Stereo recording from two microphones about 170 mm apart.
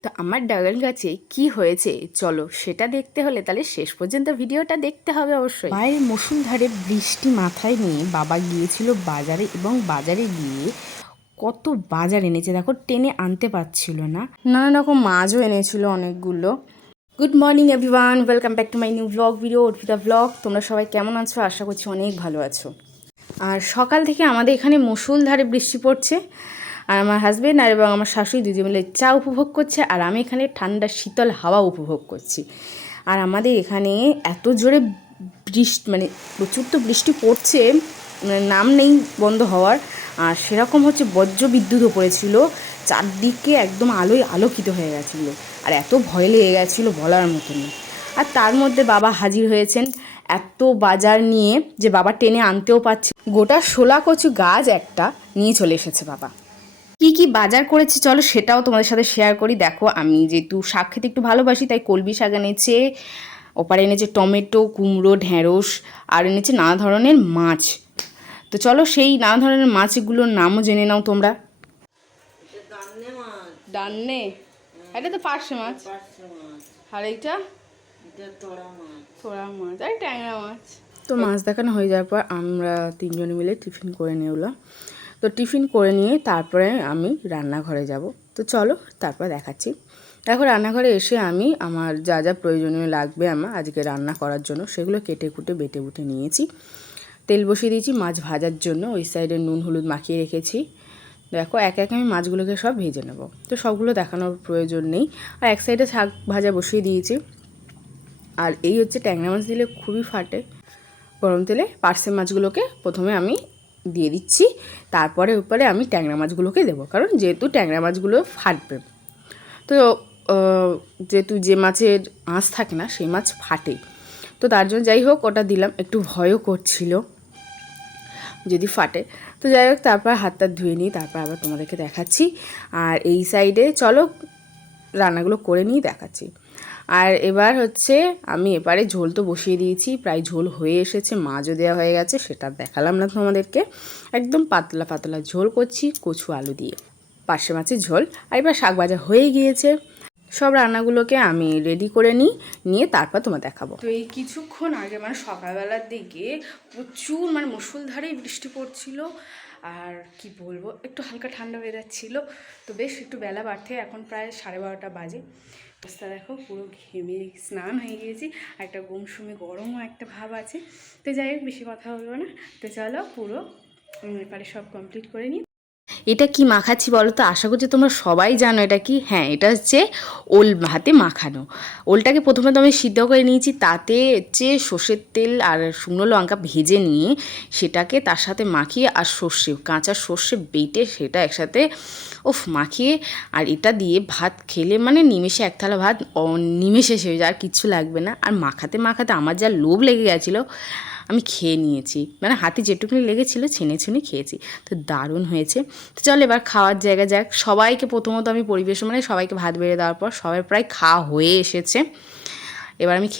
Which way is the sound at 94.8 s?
15° left (ahead or behind).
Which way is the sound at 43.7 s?
Centre (ahead or behind).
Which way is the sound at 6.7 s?
Centre (ahead or behind).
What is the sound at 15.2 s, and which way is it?
Speech, 15° left (ahead or behind).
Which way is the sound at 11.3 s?
20° left (ahead or behind).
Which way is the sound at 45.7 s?
20° left (ahead or behind).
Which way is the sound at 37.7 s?
Centre (ahead or behind).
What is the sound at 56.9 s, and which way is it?
Speech, 20° left (ahead or behind).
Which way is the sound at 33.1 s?
15° left (ahead or behind).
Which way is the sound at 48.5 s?
Centre (ahead or behind).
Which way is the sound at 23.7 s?
10° left (ahead or behind).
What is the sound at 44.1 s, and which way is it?
Speech, 20° left (ahead or behind).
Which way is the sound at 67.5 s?
10° left (ahead or behind).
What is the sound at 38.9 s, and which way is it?
Speech, centre (ahead or behind).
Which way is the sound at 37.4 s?
15° left (ahead or behind).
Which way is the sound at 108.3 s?
15° left (ahead or behind).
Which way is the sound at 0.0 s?
20° left (ahead or behind).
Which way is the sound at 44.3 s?
5° left (ahead or behind).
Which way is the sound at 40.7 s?
Centre (ahead or behind).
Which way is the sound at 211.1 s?
20° left (ahead or behind).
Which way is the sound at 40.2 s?
15° left (ahead or behind).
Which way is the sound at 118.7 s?
15° left (ahead or behind).